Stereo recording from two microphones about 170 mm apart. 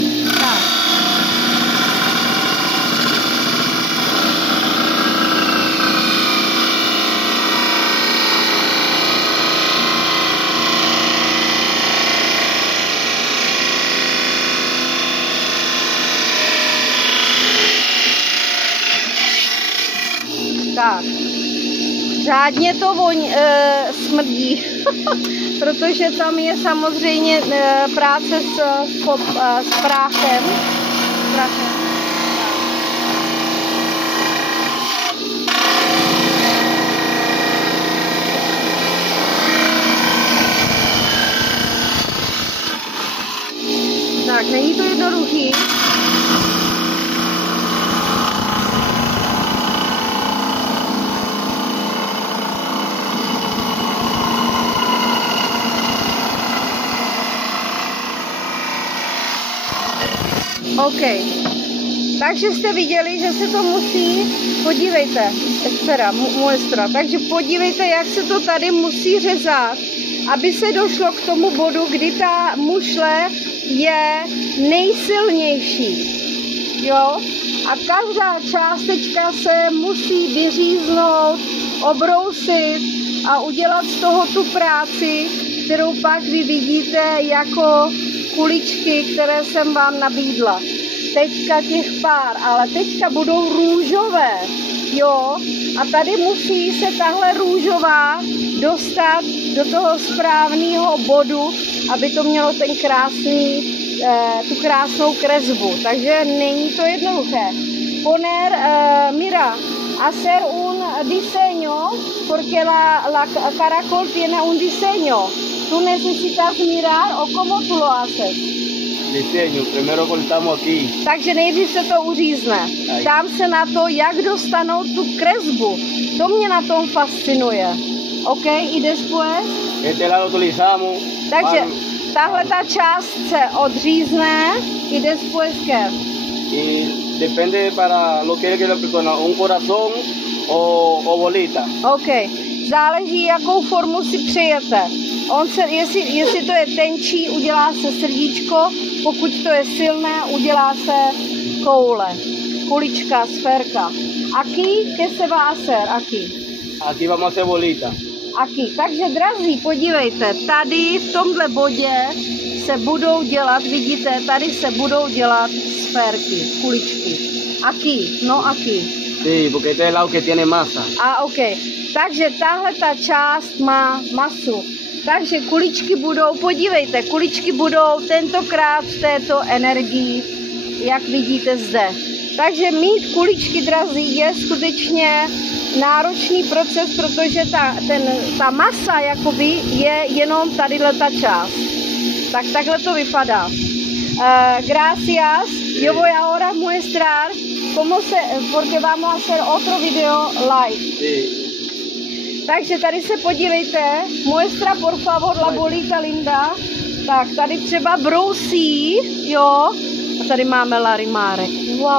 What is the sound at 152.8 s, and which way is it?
Speech, 10° right (ahead or behind).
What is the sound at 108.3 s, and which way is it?
Speech, 15° right (ahead or behind).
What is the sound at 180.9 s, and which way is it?
Speech, 5° right (ahead or behind).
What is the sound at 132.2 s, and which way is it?
Speech, 10° right (ahead or behind).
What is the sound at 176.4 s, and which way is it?
Speech, 5° right (ahead or behind).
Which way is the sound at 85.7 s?
20° right (ahead or behind).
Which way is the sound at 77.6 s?
25° right (ahead or behind).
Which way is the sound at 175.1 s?
20° right (ahead or behind).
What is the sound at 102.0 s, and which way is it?
Speech, 10° right (ahead or behind).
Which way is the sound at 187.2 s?
10° right (ahead or behind).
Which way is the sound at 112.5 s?
15° right (ahead or behind).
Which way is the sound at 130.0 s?
20° right (ahead or behind).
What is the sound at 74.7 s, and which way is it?
Speech, 10° right (ahead or behind).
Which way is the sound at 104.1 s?
10° right (ahead or behind).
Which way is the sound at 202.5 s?
10° right (ahead or behind).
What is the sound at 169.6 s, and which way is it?
Speech, 15° right (ahead or behind).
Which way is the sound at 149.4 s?
10° right (ahead or behind).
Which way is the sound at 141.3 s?
10° right (ahead or behind).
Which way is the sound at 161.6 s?
25° right (ahead or behind).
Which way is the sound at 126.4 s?
10° right (ahead or behind).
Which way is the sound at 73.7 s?
5° right (ahead or behind).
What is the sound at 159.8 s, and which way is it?
Speech, 10° right (ahead or behind).